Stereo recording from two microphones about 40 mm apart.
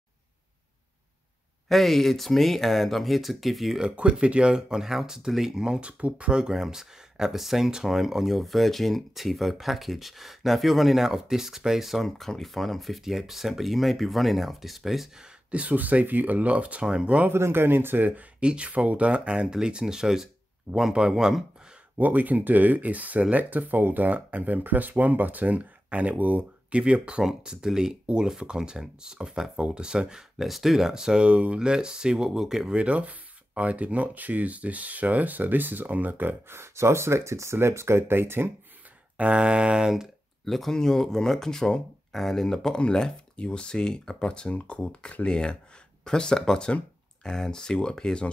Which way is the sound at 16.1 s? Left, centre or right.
Right.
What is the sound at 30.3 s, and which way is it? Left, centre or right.
Speech, centre.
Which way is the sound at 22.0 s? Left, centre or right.
Right.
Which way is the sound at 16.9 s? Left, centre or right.
Right.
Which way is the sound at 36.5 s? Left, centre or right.
Right.